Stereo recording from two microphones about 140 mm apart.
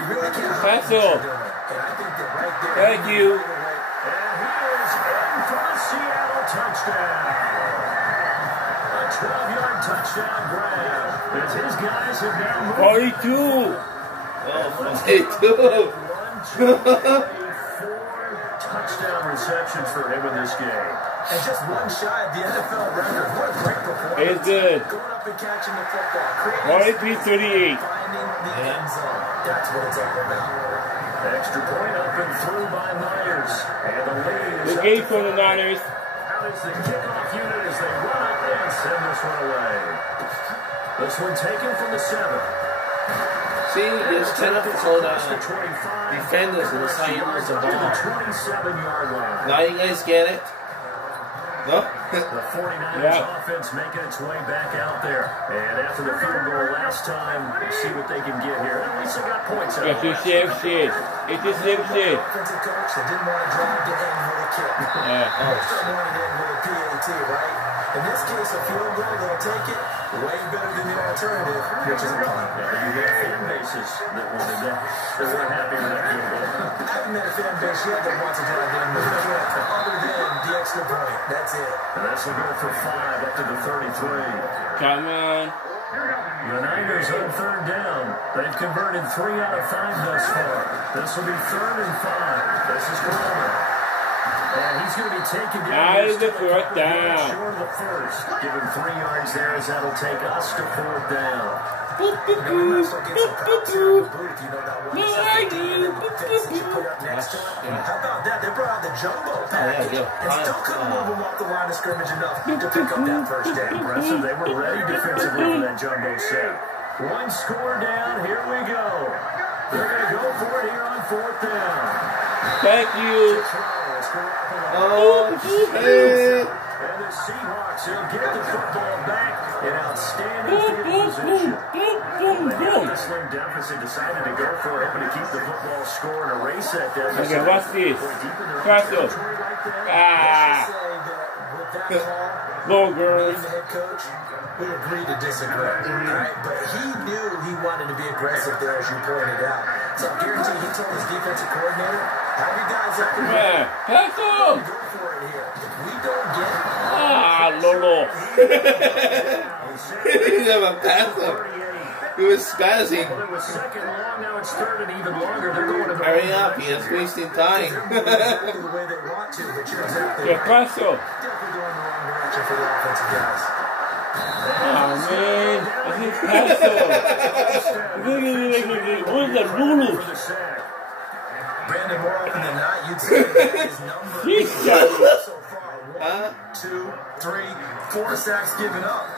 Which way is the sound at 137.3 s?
65° left (ahead or behind).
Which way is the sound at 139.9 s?
75° left (ahead or behind).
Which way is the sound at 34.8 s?
60° left (ahead or behind).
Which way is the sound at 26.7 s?
75° left (ahead or behind).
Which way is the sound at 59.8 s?
60° left (ahead or behind).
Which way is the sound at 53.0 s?
65° left (ahead or behind).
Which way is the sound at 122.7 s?
60° left (ahead or behind).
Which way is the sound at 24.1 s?
75° left (ahead or behind).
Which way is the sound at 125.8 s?
Centre (ahead or behind).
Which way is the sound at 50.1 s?
90° right.